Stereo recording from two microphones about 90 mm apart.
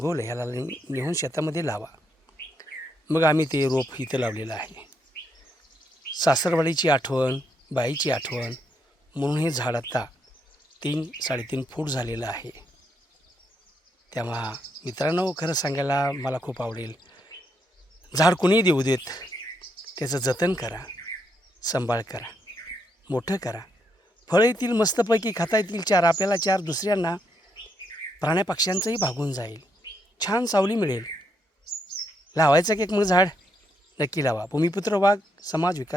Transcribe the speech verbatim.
बोल ह्याला नेऊन शेतामध्ये लावा. मग आम्ही ते रोप इथं लावलेलं आहे. सासरवाडीची आठवण, बाईची आठवण म्हणून हे झाड आता तीन साडेतीन फूट झालेलं आहे. तेव्हा मित्रांनो, खरं सांगायला मला खूप आवडेल, झाड कोणीही देऊ देत, त्याचं जतन करा, सांभाळ करा, मोठं करा. फळं येतील, मस्तपैकी खाता येतील, चार आपल्याला, चार दुसऱ्यांना, प्राण्या पक्ष्यांचंही भागून जाईल, छान सावली मिळेल. लावायचं की एक मग झाड नक्की लावा. भूमिपुत्र वाघ समाज विकास.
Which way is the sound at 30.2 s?
45° left (ahead or behind).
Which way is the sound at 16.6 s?
50° left (ahead or behind).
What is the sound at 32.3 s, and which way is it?
Speech, 45° left (ahead or behind).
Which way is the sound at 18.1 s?
45° left (ahead or behind).